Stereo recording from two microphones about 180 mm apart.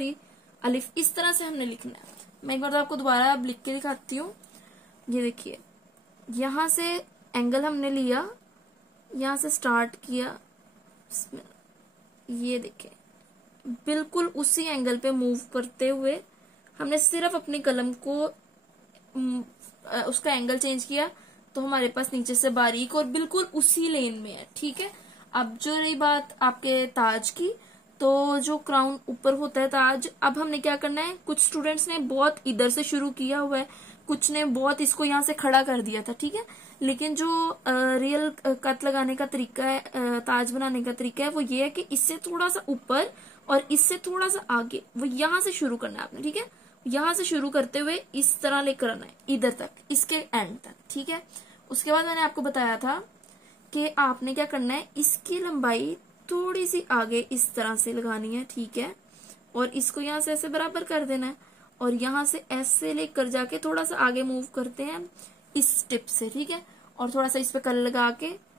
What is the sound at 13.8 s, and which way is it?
A woman's voice, 10° left (ahead or behind).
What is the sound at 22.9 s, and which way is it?
A woman's voice, 25° left (ahead or behind).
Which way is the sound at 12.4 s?
10° left (ahead or behind).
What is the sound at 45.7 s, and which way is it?
A woman's voice, 10° left (ahead or behind).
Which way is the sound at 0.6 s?
20° left (ahead or behind).